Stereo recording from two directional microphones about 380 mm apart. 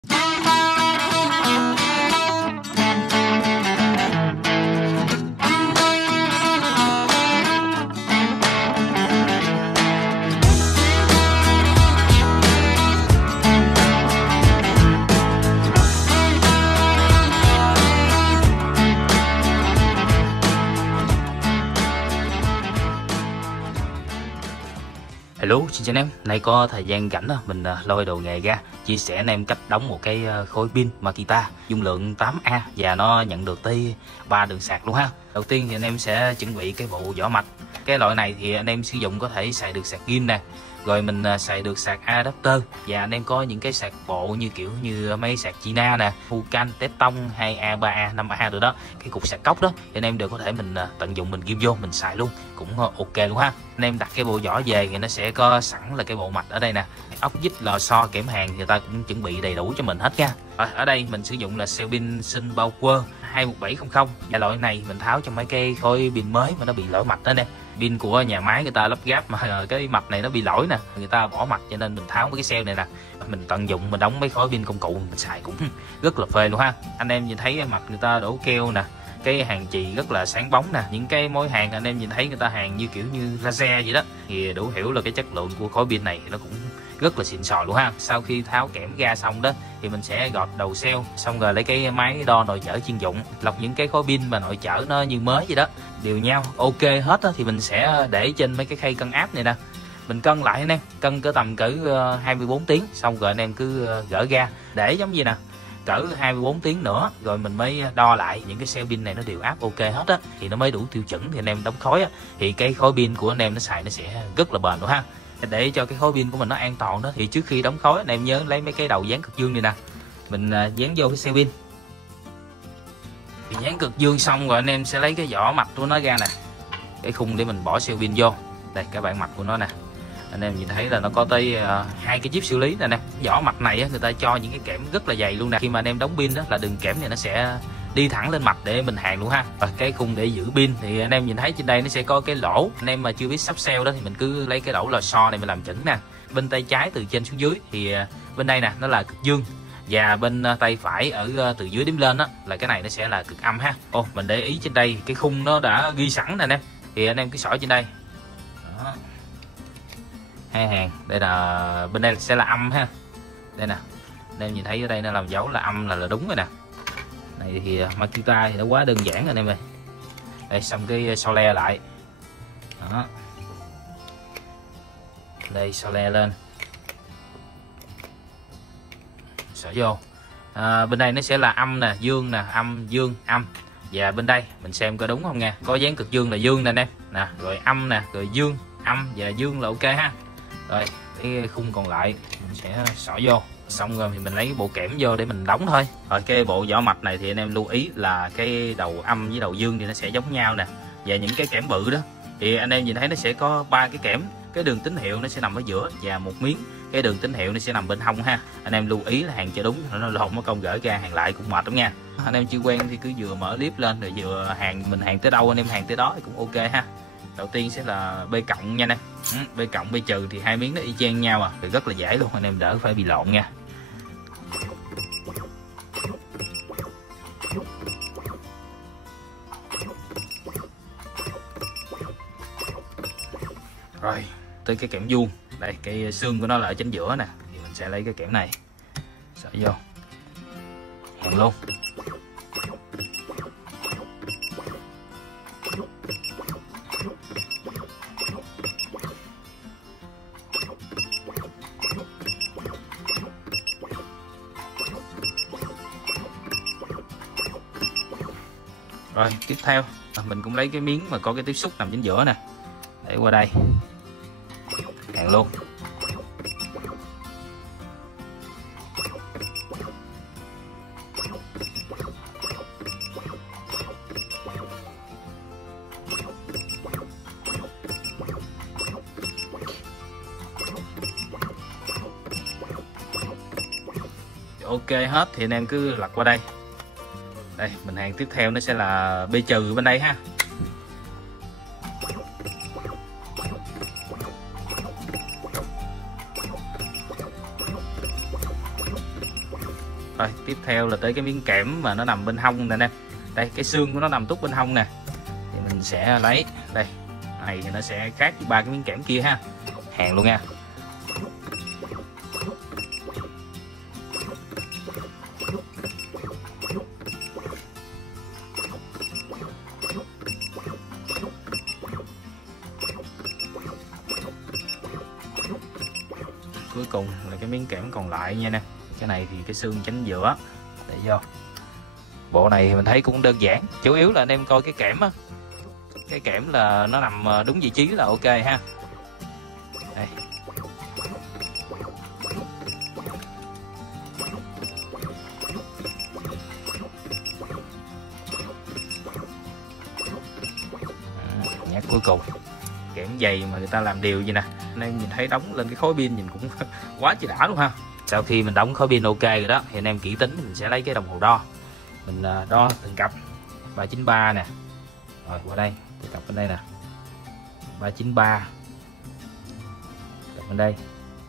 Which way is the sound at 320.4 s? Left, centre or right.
Centre.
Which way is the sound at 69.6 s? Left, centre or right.
Centre.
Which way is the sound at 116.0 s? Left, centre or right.
Centre.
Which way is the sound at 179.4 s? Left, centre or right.
Centre.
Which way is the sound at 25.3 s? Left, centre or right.
Centre.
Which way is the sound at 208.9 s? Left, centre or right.
Centre.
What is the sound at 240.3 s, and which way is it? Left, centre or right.
Music, centre.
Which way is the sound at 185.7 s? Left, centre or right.
Centre.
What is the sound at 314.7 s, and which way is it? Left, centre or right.
Music, centre.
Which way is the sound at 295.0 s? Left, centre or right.
Centre.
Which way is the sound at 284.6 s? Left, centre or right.
Centre.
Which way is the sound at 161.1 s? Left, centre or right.
Centre.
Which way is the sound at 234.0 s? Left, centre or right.
Centre.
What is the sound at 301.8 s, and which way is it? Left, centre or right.
Speech, centre.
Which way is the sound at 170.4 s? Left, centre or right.
Centre.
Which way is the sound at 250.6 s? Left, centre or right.
Centre.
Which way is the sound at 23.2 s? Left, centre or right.
Centre.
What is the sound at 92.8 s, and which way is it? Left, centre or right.
Speech, centre.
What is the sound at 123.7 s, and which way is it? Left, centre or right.
Speech, centre.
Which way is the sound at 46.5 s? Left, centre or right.
Centre.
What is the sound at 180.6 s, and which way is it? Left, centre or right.
Speech, centre.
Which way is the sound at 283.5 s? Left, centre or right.
Centre.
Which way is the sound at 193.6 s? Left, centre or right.
Centre.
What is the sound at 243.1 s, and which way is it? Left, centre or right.
Music, centre.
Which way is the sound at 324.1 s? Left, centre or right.
Centre.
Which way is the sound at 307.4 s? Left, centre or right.
Centre.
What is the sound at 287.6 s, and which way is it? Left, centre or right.
Speech, centre.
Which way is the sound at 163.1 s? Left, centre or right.
Centre.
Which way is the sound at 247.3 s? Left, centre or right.
Centre.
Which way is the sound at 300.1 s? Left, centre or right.
Centre.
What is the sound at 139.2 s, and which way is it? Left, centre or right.
Speech, centre.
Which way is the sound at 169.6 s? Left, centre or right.
Centre.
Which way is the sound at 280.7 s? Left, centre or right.
Centre.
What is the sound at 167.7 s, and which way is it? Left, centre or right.
Speech, right.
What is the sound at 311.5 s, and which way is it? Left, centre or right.
Music, centre.